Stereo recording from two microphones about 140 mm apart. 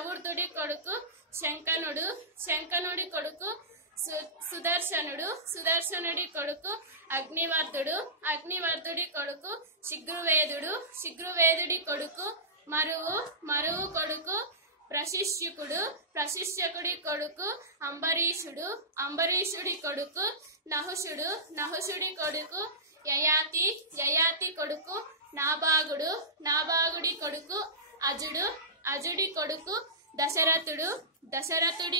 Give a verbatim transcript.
సమూర్తుడి కొడుకు శంకనుడు, శంకనుడి కొడుకు సుదర్శనుడు, సుదర్శనుడి కొడుకు అగ్నివర్ధుడు, అగ్నివర్ధుడి కొడుకు శిగ్రువేదుడు, శిగ్రువేదుడి కొడుకు మరువు, మరువు కొడుకు ప్రశిష్యకుడు, ప్రశిష్యకుడి కొడుకు అంబరీషుడు, అంబరీషుడి కొడుకు నహుషుడు, నహుషుడి కొడుకు యయాతి, యయాతి కొడుకు నాభాగుడు, నాభాగుడి కొడుకు అజుడు, అజుడి కొడుకు దశరథుడు, దశరథుడి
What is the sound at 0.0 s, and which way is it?
A woman's voice, 15° right (ahead or behind).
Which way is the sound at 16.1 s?
20° right (ahead or behind).